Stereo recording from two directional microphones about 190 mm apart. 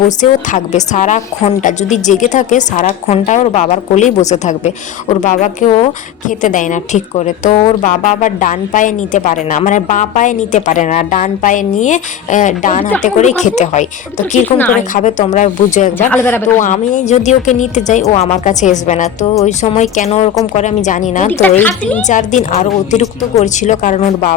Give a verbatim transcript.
বসেও থাকবে সারাক্ষণটা, যদি জেগে থাকে সারাক্ষণটা ওর বাবার কোলেই বসে থাকবে। ওর বাবাকে ও খেতে দেয় না ঠিক করে। তো ওর বাবা আবার ডান পায়ে নিতে পারে না, মানে বাঁ পায়ে নিতে পারে না, ডান পায়ে নিয়ে ডান হাতে করেই খেতে হয়। তো কীরকম করে খাবে তোমরা বুঝো একবার। তো আমি যদি ওকে নিতে যাই ও আমার কাছে আসবে না। তো ওই সময় কেন ওরকম করে আমি জানি না। তো এই তিন চার দিন আরও অতিরিক্ত করছিল, কারণ ওর বাবা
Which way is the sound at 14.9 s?
40° left (ahead or behind).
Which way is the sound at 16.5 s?
40° left (ahead or behind).